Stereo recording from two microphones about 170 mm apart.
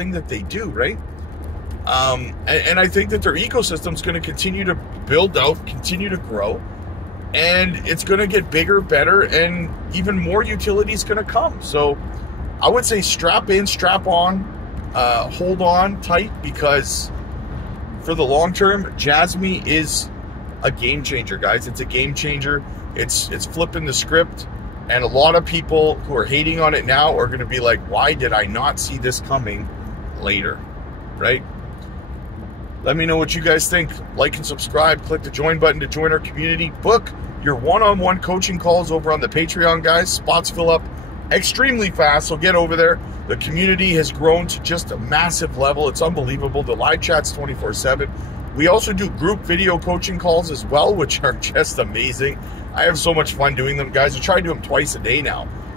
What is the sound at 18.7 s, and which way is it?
Speech, 15° left (ahead or behind).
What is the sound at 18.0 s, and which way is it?
Speech, 20° left (ahead or behind).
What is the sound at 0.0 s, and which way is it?
Speech, 20° left (ahead or behind).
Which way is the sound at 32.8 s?
15° left (ahead or behind).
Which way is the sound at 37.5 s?
20° left (ahead or behind).